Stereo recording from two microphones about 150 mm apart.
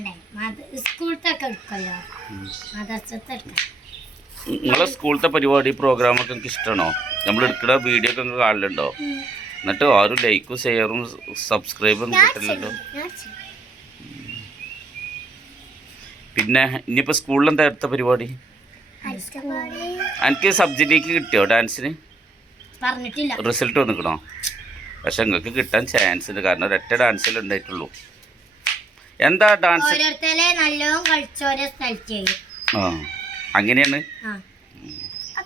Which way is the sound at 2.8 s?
5° right (ahead or behind).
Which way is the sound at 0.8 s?
5° left (ahead or behind).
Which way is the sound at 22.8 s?
Centre (ahead or behind).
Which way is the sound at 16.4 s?
5° left (ahead or behind).